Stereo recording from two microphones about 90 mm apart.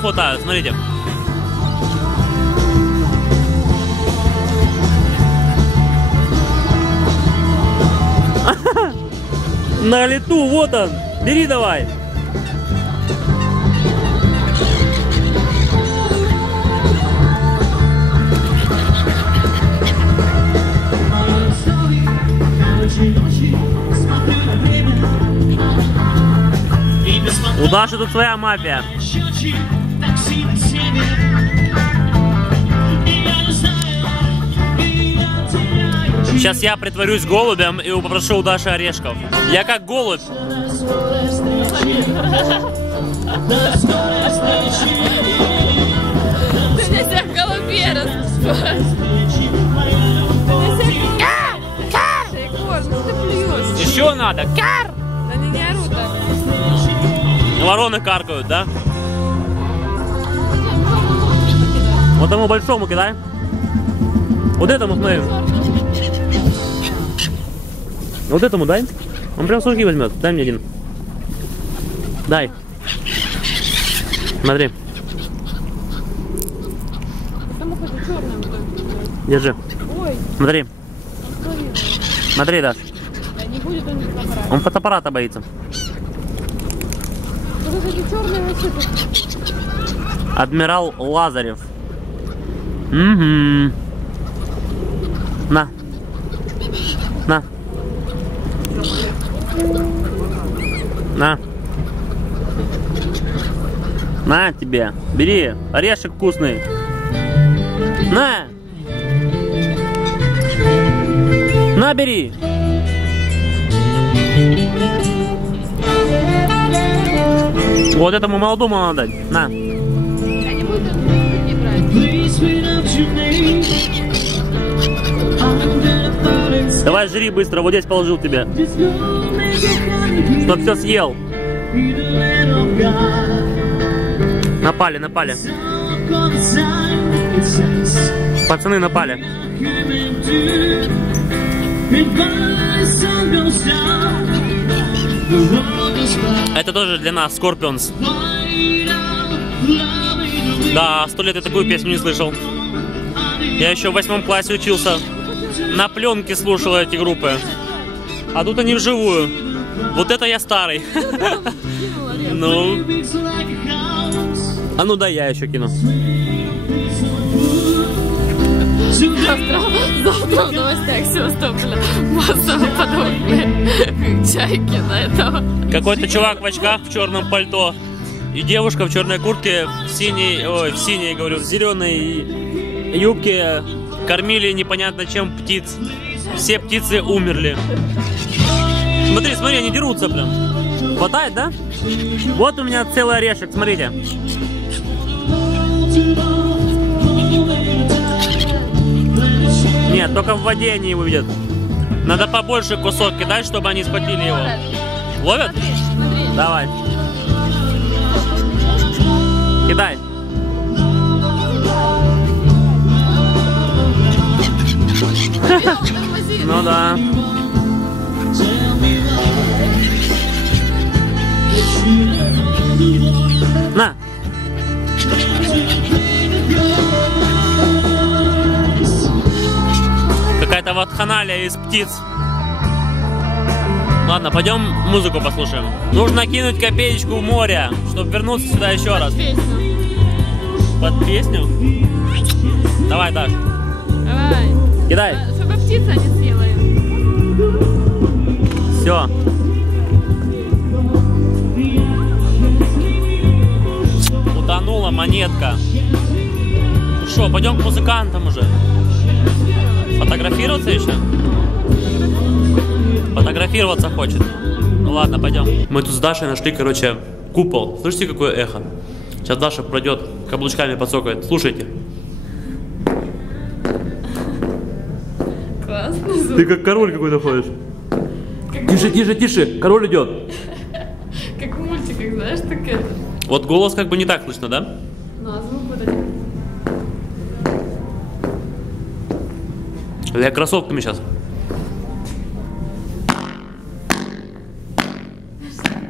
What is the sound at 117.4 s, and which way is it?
Music, 25° right (ahead or behind).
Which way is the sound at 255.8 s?
10° left (ahead or behind).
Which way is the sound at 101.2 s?
15° right (ahead or behind).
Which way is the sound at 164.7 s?
45° right (ahead or behind).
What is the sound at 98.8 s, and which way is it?
Vehicle, 50° left (ahead or behind).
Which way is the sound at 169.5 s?
50° right (ahead or behind).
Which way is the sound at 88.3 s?
50° left (ahead or behind).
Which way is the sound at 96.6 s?
50° left (ahead or behind).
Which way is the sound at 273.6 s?
Centre (ahead or behind).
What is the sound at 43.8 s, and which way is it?
Music, 45° right (ahead or behind).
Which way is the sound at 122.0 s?
10° right (ahead or behind).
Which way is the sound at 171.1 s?
20° right (ahead or behind).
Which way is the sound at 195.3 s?
40° right (ahead or behind).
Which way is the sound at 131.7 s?
25° right (ahead or behind).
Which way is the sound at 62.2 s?
25° right (ahead or behind).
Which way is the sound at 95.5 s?
20° right (ahead or behind).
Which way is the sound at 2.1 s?
45° right (ahead or behind).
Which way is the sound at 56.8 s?
40° right (ahead or behind).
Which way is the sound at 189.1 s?
5° left (ahead or behind).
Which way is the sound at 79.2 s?
15° right (ahead or behind).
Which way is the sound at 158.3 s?
5° left (ahead or behind).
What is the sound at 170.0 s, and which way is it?
Speech, 60° right (ahead or behind).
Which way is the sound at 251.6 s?
20° right (ahead or behind).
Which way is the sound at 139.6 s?
20° right (ahead or behind).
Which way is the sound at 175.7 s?
5° left (ahead or behind).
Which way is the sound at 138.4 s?
15° right (ahead or behind).